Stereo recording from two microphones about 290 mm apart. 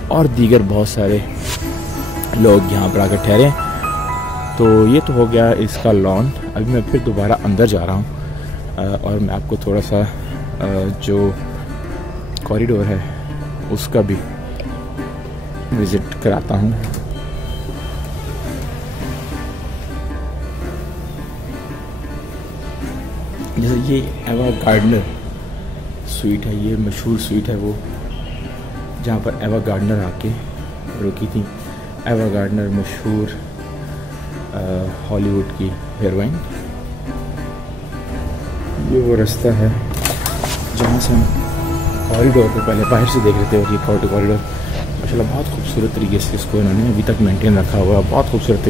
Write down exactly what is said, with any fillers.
और दीगर बहुत सारे लोग यहाँ पर आकर ठहरे हैं। तो ये तो हो गया इसका लॉन। अभी मैं फिर दोबारा अंदर जा रहा हूँ और मैं आपको थोड़ा सा जो कॉरिडोर है उसका भी विज़िट कराता हूँ। जैसे ये एवा गार्डनर स्वीट है, ये मशहूर स्वीट है वो जहाँ पर एवा गार्डनर आके रुकी थी। एवा गार्डनर मशहूर हॉलीवुड की हीरोइन। ये वो रास्ता है जहाँ से हम कॉरिडोर को पहले बाहर से देख रहे थे और ये कॉरिडोर माशाल्लाह बहुत खूबसूरत तरीके से इसको इन्होंने अभी तक मेंटेन रखा हुआ है, बहुत खूबसूरत।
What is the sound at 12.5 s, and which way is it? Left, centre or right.
Speech, centre.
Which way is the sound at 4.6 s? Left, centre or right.
Centre.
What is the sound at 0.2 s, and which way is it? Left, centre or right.
Speech, left.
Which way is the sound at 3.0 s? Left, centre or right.
Left.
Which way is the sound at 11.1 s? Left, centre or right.
Centre.